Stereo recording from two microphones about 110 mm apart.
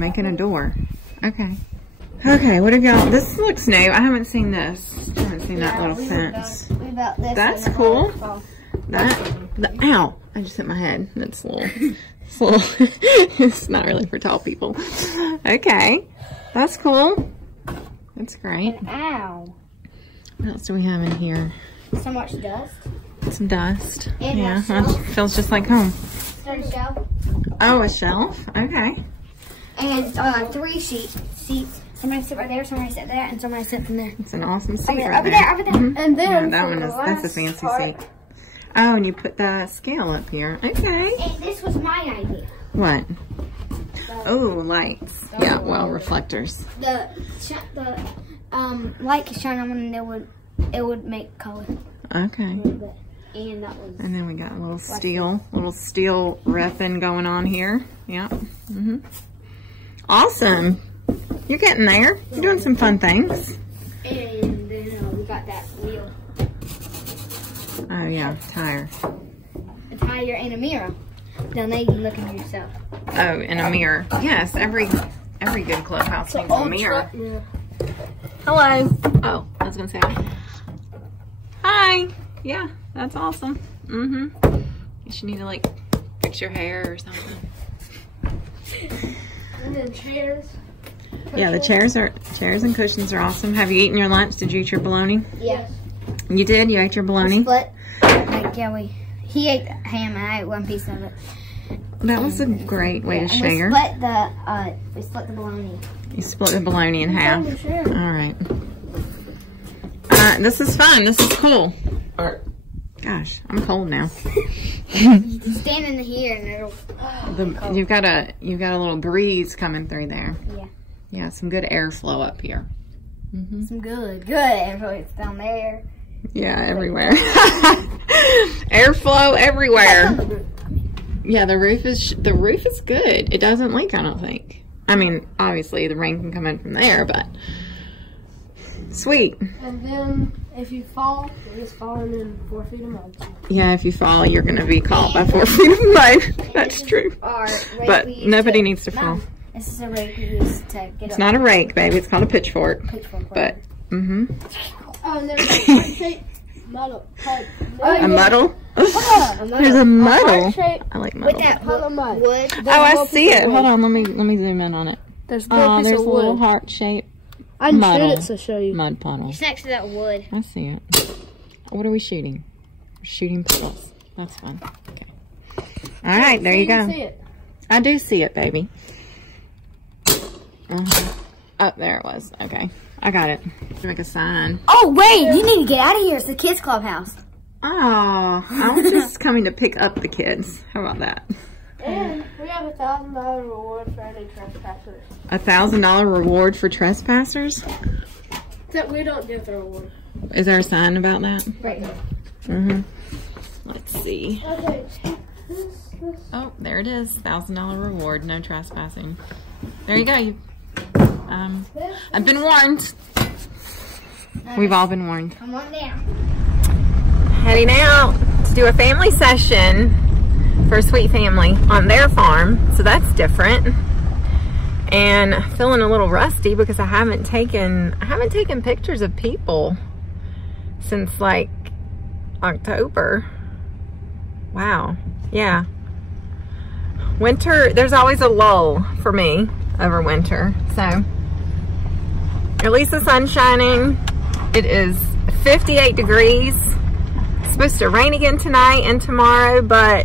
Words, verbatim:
Making a door. Okay. Okay, what have y'all? This looks new. I haven't seen this. I haven't seen yeah, that little we fence. Built, we built this That's cool. That, the, ow! I just hit my head. That's a little, it's a little, it's not really for tall people. Okay. That's cool. That's great. And ow. What else do we have in here? So much dust. Some dust. And yeah, that feels just like home. Start a shelf. Oh, a shelf? Okay. And it's on three sheets. seats. Somebody sit right there, somebody sit there, and somebody sit from there. It's an awesome seat over, right over there. Over there, over there. Mm-hmm. And then yeah, that one is, that's a fancy part. seat. Oh, and you put the scale up here. Okay. And this was my idea. What? The, oh, lights. Yeah, well, reflectors. The the um light could shine on and it would it would make color. Okay. And that was. And then we got a little steel, little steel repping going on here. Yeah. Mm-hmm. Awesome. You're getting there. You're doing some fun things. And then uh, we got that wheel. Oh yeah, tire. A tire and a mirror. Now you can look at yourself. Oh, and a mirror. Yes, every every good clubhouse needs a mirror. Yeah. Hello. Oh, I was gonna say hi. Hi. Yeah, that's awesome. Mm-hmm. Guess you need to like fix your hair or something. And then chairs. Cushions. Yeah, the chairs are chairs and cushions are awesome. Have you eaten your lunch? Did you eat your bologna? Yes. You did? You ate your bologna? Split. Like Joey. He ate the ham and I ate one piece of it. That was a great way yeah, to share. We split the uh we split the bologna. You split the bologna in half. Sure. All right. Uh, this is fun. This is cool. Gosh, I'm cold now. Stand in here and it'll. Oh, the, you've got a you've got a little breeze coming through there. Yeah. Yeah, some good airflow up here. Mm-hmm. Some good, good airflow. It's down there. Yeah, everywhere. Airflow everywhere. Yeah, the roof is the roof is good. It doesn't leak, I don't think. I mean, obviously the rain can come in from there, but sweet. And then if you fall, you're just falling in four feet of mud. Yeah, if you fall, you're gonna be caught by four feet of mud. That's true. But nobody needs to fall. This is a rake we use to get up. It's not a rake, baby. It's called a pitchfork. Pitchfork. But, mm-hmm. Oh, and there's a heart-shaped muddle. A muddle? There's a muddle. I like muddle. With that puddle of mud. Oh, I see it. Hold on. Let me let me zoom in on it. There's oh, there's a little heart-shaped I can shoot it to show you. Mud puddle. It's next to that wood. I see it. What are we shooting? We're shooting puddles. That's fun. Okay. All right, there you go. See it. I do see it, baby. Uh-huh. Oh, there it was. Okay. I got it. Make a sign. Oh, wait. You need to get out of here. It's the kids' clubhouse. Oh, I was just coming to pick up the kids. How about that? And we have a thousand dollar reward for any trespassers. A thousand dollar reward for trespassers? Except we don't give the reward. Is there a sign about that? Right here. Mm-hmm. Let's see. Okay. This, this. Oh, there it is. Thousand dollar reward. No trespassing. There you go. You, um, I've been warned. Right. We've all been warned. Come on down. Heading out to do a family session for a sweet family on their farm, so that's different. And feeling a little rusty because I haven't taken I haven't taken pictures of people since like October. Wow. Yeah. Winter, there's always a lull for me over winter. So at least the sun's shining. It is fifty-eight degrees. It's supposed to rain again tonight and tomorrow, but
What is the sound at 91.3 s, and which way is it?
Speech, 35° left (ahead or behind).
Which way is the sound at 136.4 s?
20° left (ahead or behind).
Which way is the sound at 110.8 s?
50° left (ahead or behind).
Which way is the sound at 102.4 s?
20° left (ahead or behind).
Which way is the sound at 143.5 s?
30° left (ahead or behind).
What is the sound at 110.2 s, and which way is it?
Speech, 25° left (ahead or behind).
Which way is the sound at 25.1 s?
5° left (ahead or behind).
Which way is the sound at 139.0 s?
25° left (ahead or behind).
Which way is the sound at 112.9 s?
25° left (ahead or behind).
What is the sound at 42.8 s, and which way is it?
A woman's voice, 25° left (ahead or behind).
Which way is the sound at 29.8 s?
30° left (ahead or behind).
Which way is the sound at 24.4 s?
5° right (ahead or behind).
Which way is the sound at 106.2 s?
20° left (ahead or behind).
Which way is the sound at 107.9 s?
35° left (ahead or behind).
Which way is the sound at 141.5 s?
25° left (ahead or behind).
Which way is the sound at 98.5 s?
Centre (ahead or behind).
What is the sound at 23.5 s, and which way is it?
A woman's voice, 15° left (ahead or behind).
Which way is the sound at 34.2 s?
25° left (ahead or behind).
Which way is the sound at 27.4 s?
30° left (ahead or behind).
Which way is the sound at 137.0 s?
45° left (ahead or behind).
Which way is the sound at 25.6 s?
25° left (ahead or behind).